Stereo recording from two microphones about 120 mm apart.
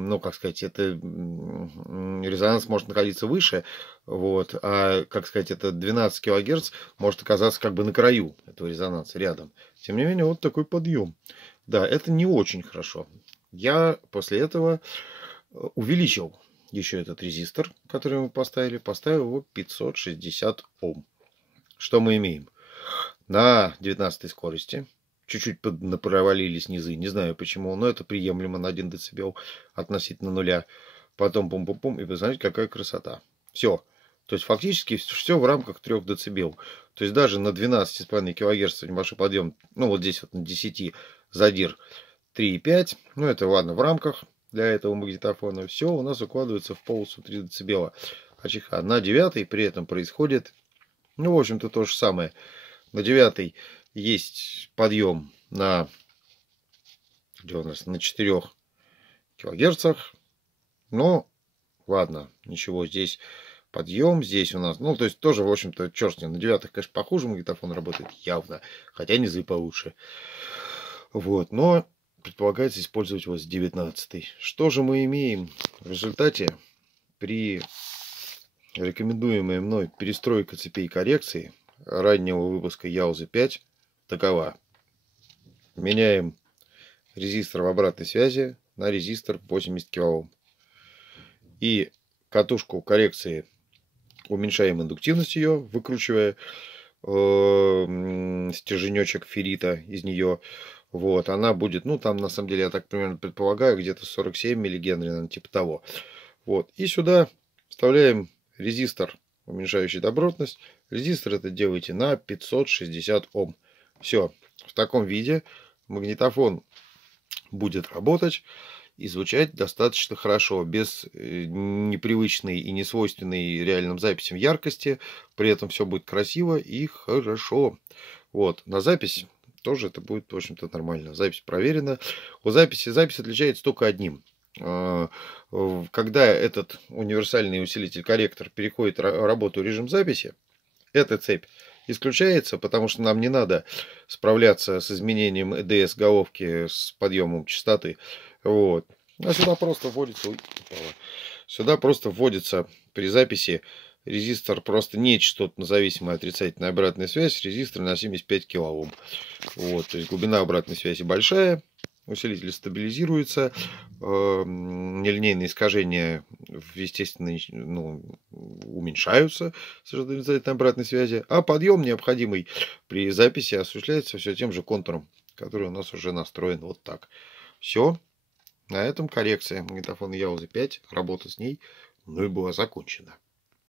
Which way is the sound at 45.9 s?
15° right (ahead or behind).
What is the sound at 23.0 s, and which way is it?
Speech, 15° right (ahead or behind).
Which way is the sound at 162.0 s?
10° right (ahead or behind).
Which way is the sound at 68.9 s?
10° right (ahead or behind).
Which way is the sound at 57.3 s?
10° right (ahead or behind).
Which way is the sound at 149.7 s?
35° right (ahead or behind).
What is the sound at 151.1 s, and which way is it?
Speech, centre (ahead or behind).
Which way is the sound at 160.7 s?
Centre (ahead or behind).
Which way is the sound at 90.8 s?
15° right (ahead or behind).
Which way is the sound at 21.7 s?
15° right (ahead or behind).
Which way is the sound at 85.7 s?
10° right (ahead or behind).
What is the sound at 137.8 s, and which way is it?
Speech, 5° right (ahead or behind).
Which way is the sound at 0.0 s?
15° right (ahead or behind).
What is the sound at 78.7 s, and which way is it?
Speech, 10° right (ahead or behind).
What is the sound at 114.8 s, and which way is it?
Speech, 10° right (ahead or behind).